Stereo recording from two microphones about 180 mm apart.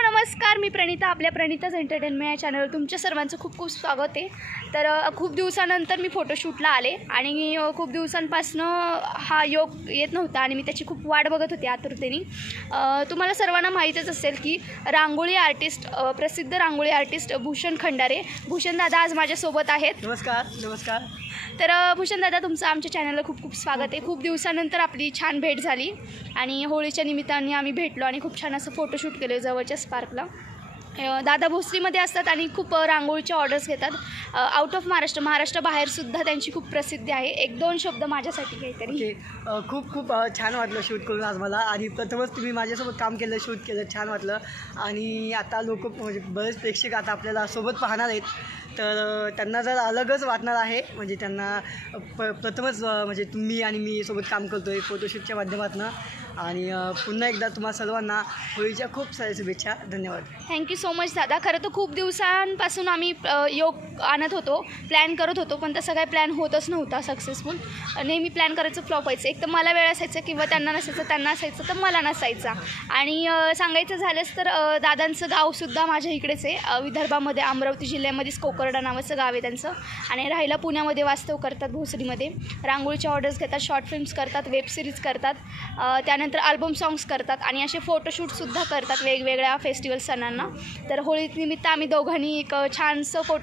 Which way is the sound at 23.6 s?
Centre (ahead or behind).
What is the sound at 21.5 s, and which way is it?
Speech, centre (ahead or behind).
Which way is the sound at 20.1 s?
15° left (ahead or behind).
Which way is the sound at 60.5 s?
Centre (ahead or behind).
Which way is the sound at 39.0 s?
15° left (ahead or behind).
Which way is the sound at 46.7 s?
15° left (ahead or behind).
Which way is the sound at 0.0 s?
Centre (ahead or behind).